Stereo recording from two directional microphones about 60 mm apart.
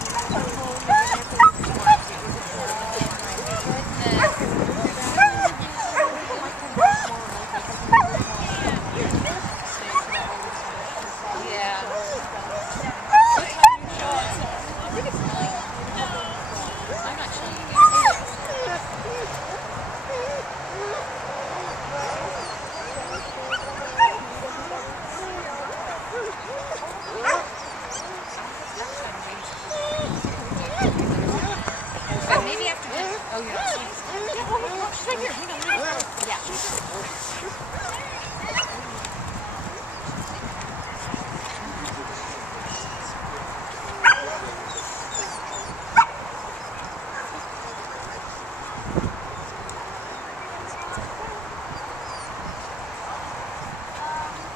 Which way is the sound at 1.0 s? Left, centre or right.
Left.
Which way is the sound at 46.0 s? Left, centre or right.
Left.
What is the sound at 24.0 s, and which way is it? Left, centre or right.
Bow-wow, left.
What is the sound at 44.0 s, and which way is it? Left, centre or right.
Bow-wow, left.